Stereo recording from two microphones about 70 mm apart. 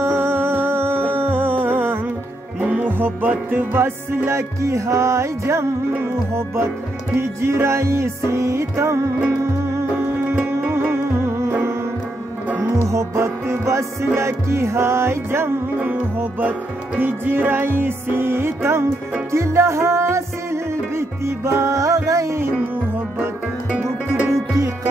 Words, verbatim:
मोहब्बत वसला की हाय जम मोहब्बत हिजराई सीतम मोहब्बत वसला की हाय जम मोहब्बत हिजराई सीतम किला हासिल बितिबागई मोहब्बत बुक बुकी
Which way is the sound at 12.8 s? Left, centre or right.
Right.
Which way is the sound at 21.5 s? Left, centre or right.
Right.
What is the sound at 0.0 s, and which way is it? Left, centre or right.
Music, right.